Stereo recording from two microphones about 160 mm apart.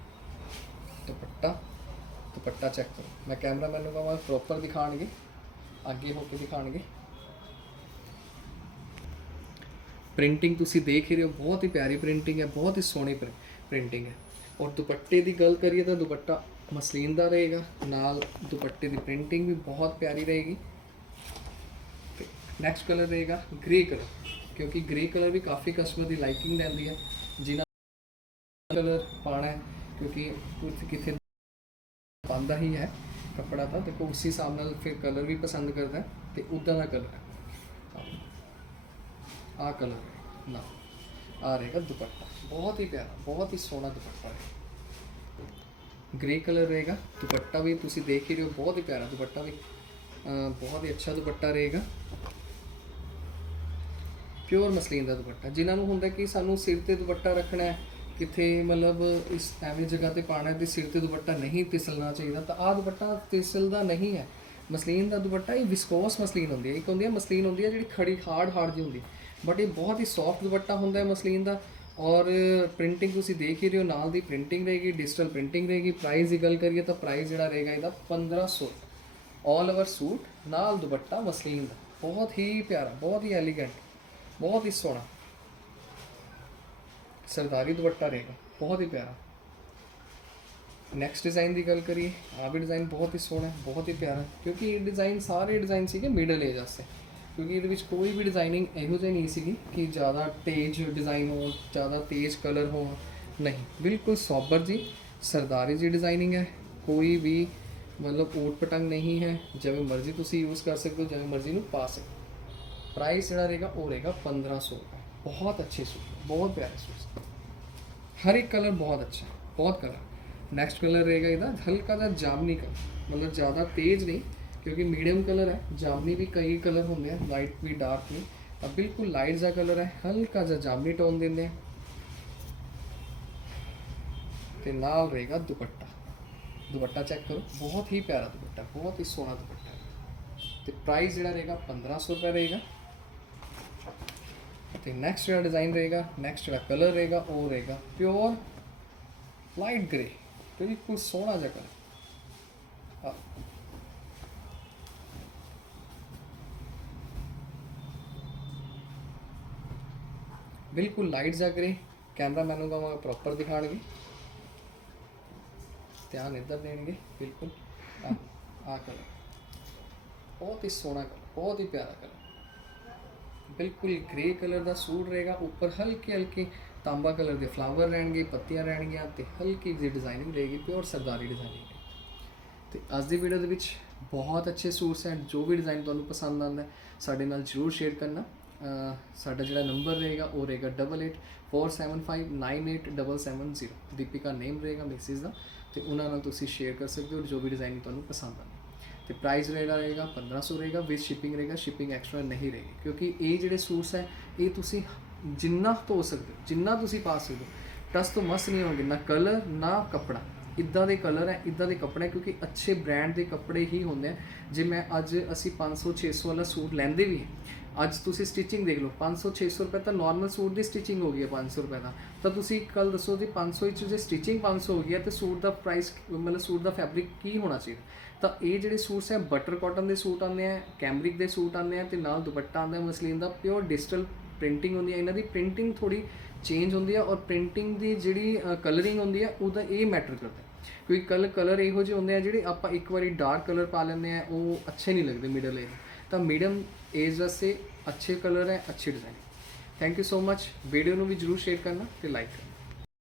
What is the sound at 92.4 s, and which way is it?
Speech, 65° right (ahead or behind).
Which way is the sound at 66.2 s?
75° right (ahead or behind).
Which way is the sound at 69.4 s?
60° right (ahead or behind).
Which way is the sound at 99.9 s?
50° right (ahead or behind).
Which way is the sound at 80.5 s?
35° right (ahead or behind).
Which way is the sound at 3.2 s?
55° right (ahead or behind).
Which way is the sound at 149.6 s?
50° right (ahead or behind).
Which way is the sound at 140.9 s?
30° right (ahead or behind).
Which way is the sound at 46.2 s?
70° right (ahead or behind).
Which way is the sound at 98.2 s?
35° right (ahead or behind).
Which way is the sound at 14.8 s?
50° right (ahead or behind).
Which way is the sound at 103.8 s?
85° right.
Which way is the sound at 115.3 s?
50° right (ahead or behind).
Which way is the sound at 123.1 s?
60° right (ahead or behind).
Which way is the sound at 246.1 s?
20° right (ahead or behind).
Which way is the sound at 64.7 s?
60° right (ahead or behind).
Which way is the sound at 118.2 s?
70° right (ahead or behind).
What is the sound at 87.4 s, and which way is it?
Speech, 65° right (ahead or behind).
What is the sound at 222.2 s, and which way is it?
Speech, 20° right (ahead or behind).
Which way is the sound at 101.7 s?
70° right (ahead or behind).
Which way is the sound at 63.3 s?
45° right (ahead or behind).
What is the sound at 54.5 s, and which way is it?
Speech, 70° right (ahead or behind).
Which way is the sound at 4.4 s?
30° right (ahead or behind).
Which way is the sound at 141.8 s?
45° right (ahead or behind).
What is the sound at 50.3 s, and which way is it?
Speech, 85° right.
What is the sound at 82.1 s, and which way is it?
Speech, 70° right (ahead or behind).